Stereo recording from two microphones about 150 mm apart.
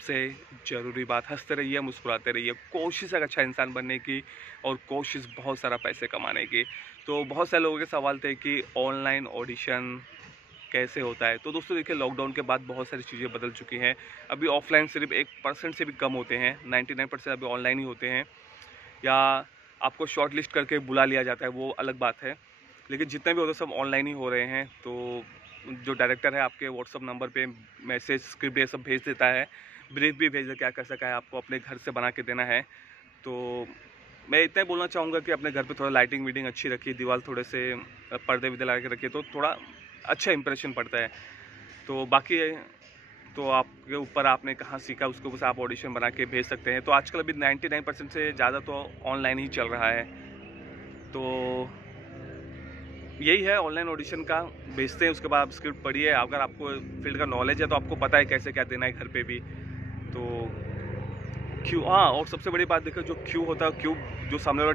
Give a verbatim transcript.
सबसे ज़रूरी बात, हंसते रहिए, मुस्कुराते रहिए, कोशिश है अच्छा इंसान बनने की और कोशिश बहुत सारा पैसे कमाने की। तो बहुत सारे लोगों के सवाल थे कि ऑनलाइन ऑडिशन कैसे होता है। तो दोस्तों देखिए, लॉकडाउन के बाद बहुत सारी चीज़ें बदल चुकी हैं। अभी ऑफलाइन सिर्फ एक परसेंट से भी कम होते हैं, निन्यानवे परसेंट अभी ऑनलाइन ही होते हैं, या आपको शॉर्ट लिस्ट करके बुला लिया जाता है, वो अलग बात है। लेकिन जितने भी होते सब ऑनलाइन ही हो रहे हैं। तो जो डायरेक्टर है आपके व्हाट्सअप नंबर पे मैसेज, स्क्रिप्ट ये सब भेज देता है, ब्रीफ भी भेज दे क्या कर सका है, आपको अपने घर से बना के देना है। तो मैं इतना ही बोलना चाहूँगा कि अपने घर पे थोड़ा लाइटिंग वीटिंग अच्छी रखिए, दीवार थोड़े से पर्दे विदे लगा के रखिए, तो थोड़ा अच्छा इंप्रेशन पड़ता है। तो बाकी तो आपके ऊपर आपने कहाँ सीखा उसको बस आप ऑडिशन बना के भेज सकते हैं। तो आजकल अभी निन्यानवे परसेंट से ज़्यादा तो ऑनलाइन ही चल रहा है। तो यही है ऑनलाइन ऑडिशन का, भेजते हैं, उसके बाद आप स्क्रिप्ट पढ़िए। अगर आपको फील्ड का नॉलेज है तो आपको पता है कैसे क्या देना है घर पे भी। तो क्यू हाँ और सबसे बड़ी बात देखो, जो क्यू होता है, क्यू जो सामने वाला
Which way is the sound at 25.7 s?
10° left (ahead or behind).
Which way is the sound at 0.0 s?
15° left (ahead or behind).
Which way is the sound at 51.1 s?
20° left (ahead or behind).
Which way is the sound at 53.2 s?
15° left (ahead or behind).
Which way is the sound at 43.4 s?
15° left (ahead or behind).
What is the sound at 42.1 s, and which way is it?
Speech, 15° left (ahead or behind).